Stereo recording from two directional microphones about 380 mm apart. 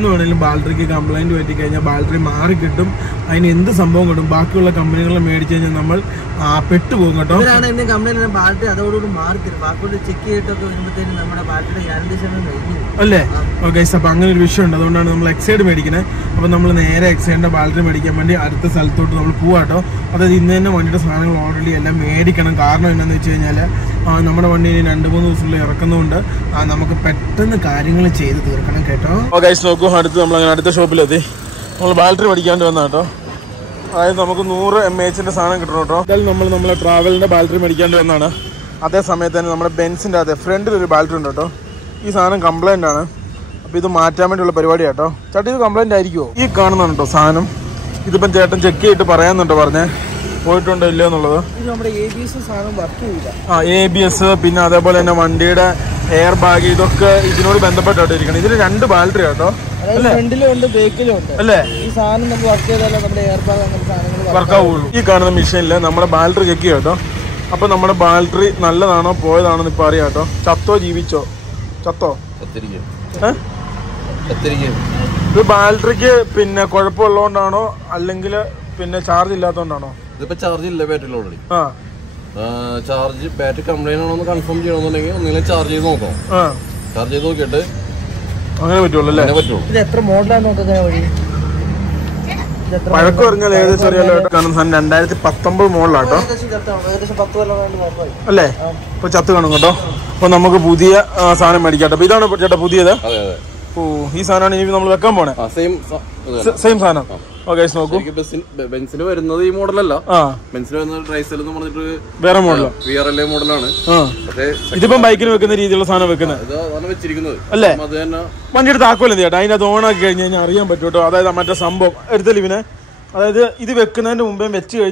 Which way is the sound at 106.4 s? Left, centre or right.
Centre.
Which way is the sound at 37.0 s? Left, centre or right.
Right.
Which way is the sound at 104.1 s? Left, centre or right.
Centre.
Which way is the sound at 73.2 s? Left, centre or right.
Centre.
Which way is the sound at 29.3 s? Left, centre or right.
Centre.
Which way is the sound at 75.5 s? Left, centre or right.
Centre.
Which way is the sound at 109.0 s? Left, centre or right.
Centre.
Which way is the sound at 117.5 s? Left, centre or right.
Centre.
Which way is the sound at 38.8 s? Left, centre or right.
Centre.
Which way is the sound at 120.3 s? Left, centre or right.
Centre.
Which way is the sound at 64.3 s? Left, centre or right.
Centre.